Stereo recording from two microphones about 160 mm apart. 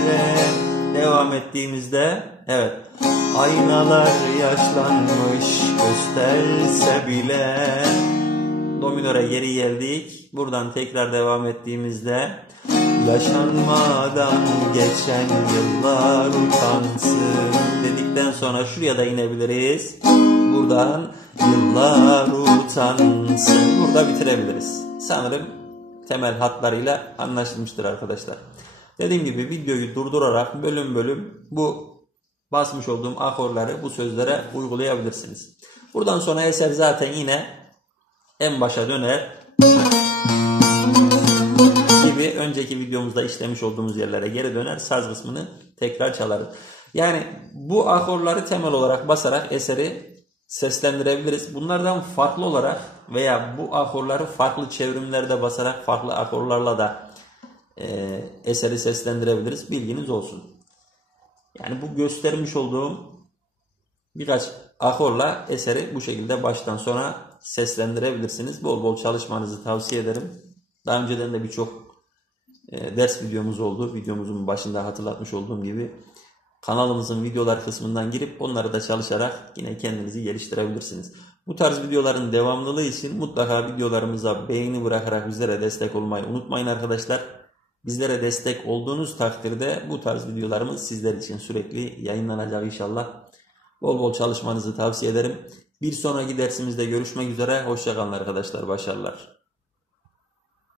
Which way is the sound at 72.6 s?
25° left (ahead or behind).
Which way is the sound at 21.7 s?
20° left (ahead or behind).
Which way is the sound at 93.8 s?
20° left (ahead or behind).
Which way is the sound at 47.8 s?
20° left (ahead or behind).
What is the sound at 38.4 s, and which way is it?
A man's voice, 20° left (ahead or behind).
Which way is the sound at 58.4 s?
20° left (ahead or behind).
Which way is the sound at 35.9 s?
25° left (ahead or behind).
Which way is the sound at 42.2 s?
20° left (ahead or behind).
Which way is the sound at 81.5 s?
20° left (ahead or behind).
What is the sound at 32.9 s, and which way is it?
A man's voice, 15° left (ahead or behind).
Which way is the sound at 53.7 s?
15° left (ahead or behind).